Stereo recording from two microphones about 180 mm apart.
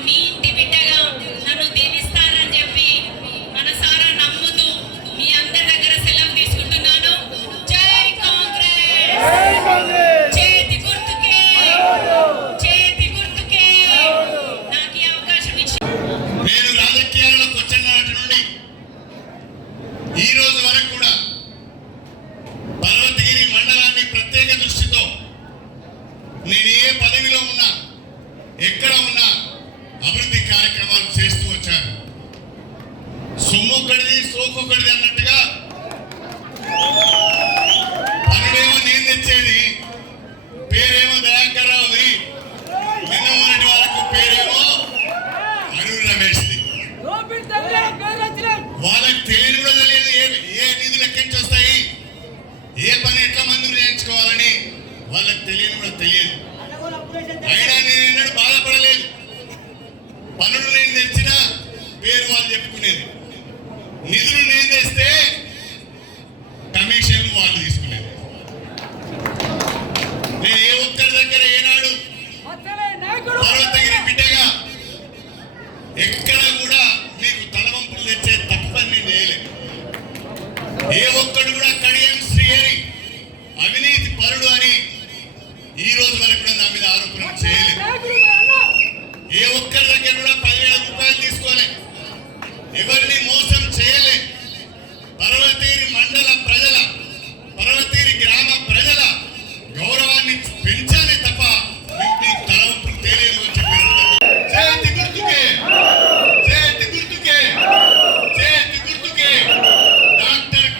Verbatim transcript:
మీ ఇంటి బిడ్డగా నన్ను దీవిస్తారని చెప్పి మనసారా నమ్ముతూ మీ అందరి దగ్గర సెలవు తీసుకుంటున్నాను. జై కాంగ్రెస్, చేతి గుర్తుకే, చేతి గుర్తుకే నాకు ఈ అవకాశం ఇచ్చారు. నేను రాజకీయాల్లోకి వచ్చిన నాటి నుండి ఈ రోజు వరకు కూడా పర్వతగిరి మండలాన్ని ప్రత్యేక దృష్టితో నేను ఏ పదవిలో ఉన్నా ఎక్కడ ఉన్నా అభివృద్ధి కార్యక్రమాలు చేస్తూ వచ్చాను. సొమ్ముక్కడిది సోకొక్కడిది అన్నట్టుగా పనులేమో నేను తెచ్చేది, పేరేమో దయాకర్ రావుది, నిన్న మొన్నటి వాళ్ళకు పేరేమో అరుణ్ రమేష్ది. వాళ్ళకి తెలియని కూడా తెలియదు ఏ ఏ నిధులు ఎక్కడి నుంచి వస్తాయి, ఏ పని ఎట్లా మందులు చేయించుకోవాలని వాళ్ళకి తెలియని కూడా తెలియదు. అయినా నేను ఎన్నడూ బాధపడలేదు. పనులు నేను తెచ్చినా పేరు వాళ్ళు చెప్పుకునేది, నిధులు నేను తెస్తే కమిషన్లు వాళ్ళు తీసుకునేది. నేను ఏ ఒక్కరి దగ్గర ఏనాడు పర్వతగిరి బిడ్డగా ఎక్కడ కూడా మీకు తలవంపులు తెచ్చే తప్పని నేను చేయలేదు. ఏ ఒక్కడు కూడా కడియం శ్రీహరి అవినీతి పరుడు అని ఈ రోజు వరకు నా మీద ఆరోపణ చేయలేదు. ఏ ఒక్కరి దగ్గర కూడా పదివేల రూపాయలు తీసుకోలే, ఎవరిని మోసం చేయలే. పర్వతగిరి మండల ప్రజల, పర్వతగిరి గ్రామ ప్రజల గౌరవాన్ని పెంచాలి తప్ప మీకు తలవంపులు తేలేదు అని చెప్పారు. చేతి గుర్తుకే, చేతి గుర్తుకే, చేతి గుర్తుకే డాక్టర్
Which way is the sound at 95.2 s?
65° left (ahead or behind).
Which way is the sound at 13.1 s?
75° left (ahead or behind).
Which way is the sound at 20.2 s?
70° left (ahead or behind).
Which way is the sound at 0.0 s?
75° left (ahead or behind).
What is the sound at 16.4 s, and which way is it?
Music, 70° left (ahead or behind).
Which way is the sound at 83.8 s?
65° left (ahead or behind).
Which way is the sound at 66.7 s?
65° left (ahead or behind).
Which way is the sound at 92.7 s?
65° left (ahead or behind).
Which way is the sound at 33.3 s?
70° left (ahead or behind).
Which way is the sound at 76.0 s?
70° left (ahead or behind).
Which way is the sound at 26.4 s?
70° left (ahead or behind).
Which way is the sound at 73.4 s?
65° left (ahead or behind).